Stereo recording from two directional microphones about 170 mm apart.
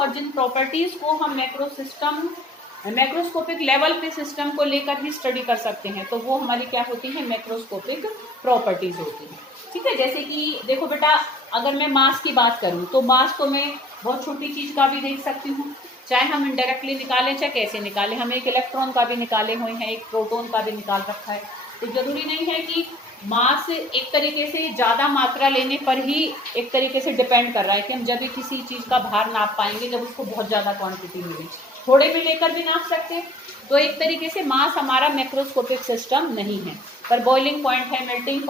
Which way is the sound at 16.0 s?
5° right (ahead or behind).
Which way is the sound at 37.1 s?
5° right (ahead or behind).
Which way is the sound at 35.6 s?
25° right (ahead or behind).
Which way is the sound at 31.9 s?
20° left (ahead or behind).